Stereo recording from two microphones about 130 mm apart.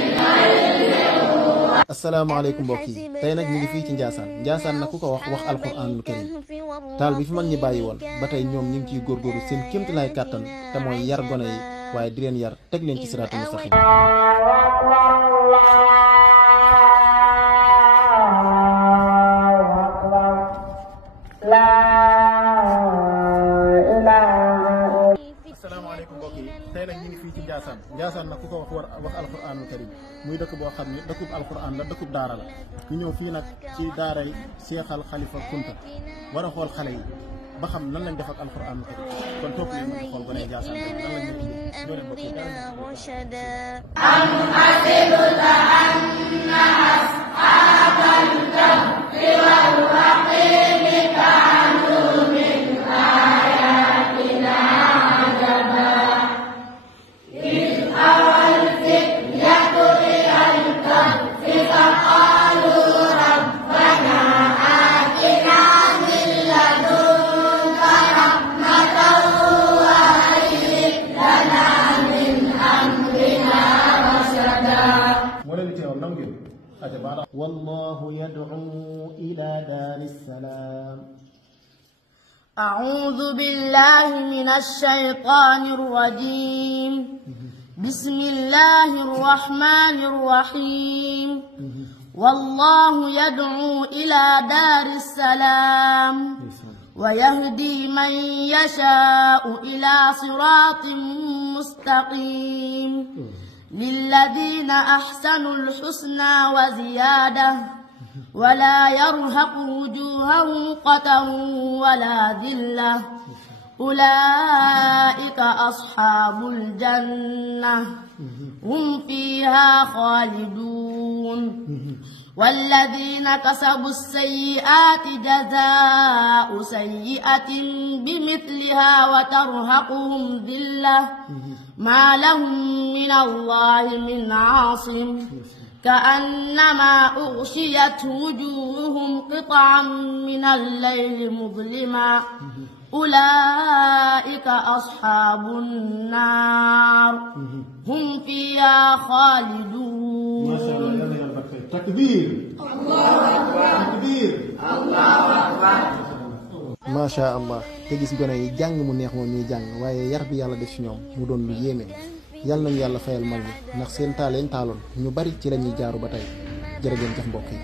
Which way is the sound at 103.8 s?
30° left (ahead or behind).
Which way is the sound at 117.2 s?
45° left (ahead or behind).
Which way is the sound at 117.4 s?
35° left (ahead or behind).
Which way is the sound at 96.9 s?
25° left (ahead or behind).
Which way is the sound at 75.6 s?
25° left (ahead or behind).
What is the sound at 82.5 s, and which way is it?
Female singing, 30° left (ahead or behind).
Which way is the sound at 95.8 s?
25° left (ahead or behind).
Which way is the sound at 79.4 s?
40° left (ahead or behind).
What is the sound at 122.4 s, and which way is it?
Music, 35° left (ahead or behind).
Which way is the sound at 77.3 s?
40° left (ahead or behind).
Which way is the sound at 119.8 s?
35° left (ahead or behind).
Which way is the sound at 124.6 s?
30° left (ahead or behind).